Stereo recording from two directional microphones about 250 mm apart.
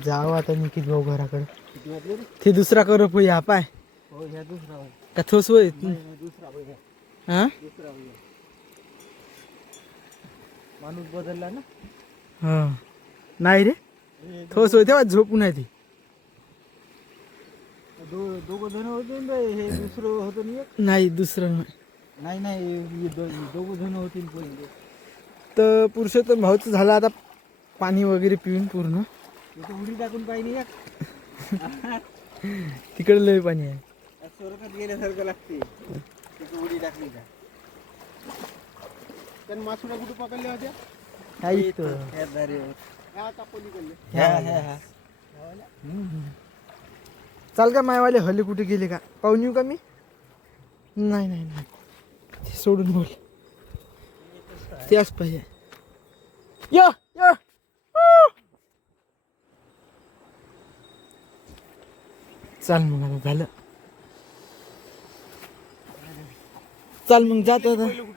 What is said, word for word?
जाऊ आता निकित भाऊ घराकडे. ते दुसरा करू पोई हा पाय का थोस होय हा माणूस बदलला ना. हा नाही रे थोस होय तेव्हा झोपून आहे ती. दोघ जण होते हे दुसरं होतं नाही दुसरं नाही नाही दोघ जण होतील पहिले. तर पुरुषोत्तम भाऊच झाला आता पाणी वगैरे पिऊन पूर्ण. उडी टाकून पाहिजे तिकडे लय पाणी आहे. स्वर्गात गेल्यासारखं लागते उडी टाकली का. पण मासुड्या कुठे पकडल्या होत्या चाल का मायवाले हल्ली कुठे गेले का पाहून येऊ का मी. नाही नाही नाही सोडून बोल त्याच पाहिजे. या या चाल मग आता झालं. चाल मग जात आता.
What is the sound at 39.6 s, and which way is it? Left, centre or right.
Speech, centre.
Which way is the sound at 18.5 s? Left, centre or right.
Centre.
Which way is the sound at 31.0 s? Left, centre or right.
Centre.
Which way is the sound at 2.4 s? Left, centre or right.
Centre.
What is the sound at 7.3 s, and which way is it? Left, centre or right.
Speech, left.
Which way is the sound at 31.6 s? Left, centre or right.
Left.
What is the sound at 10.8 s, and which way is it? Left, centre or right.
Speech, centre.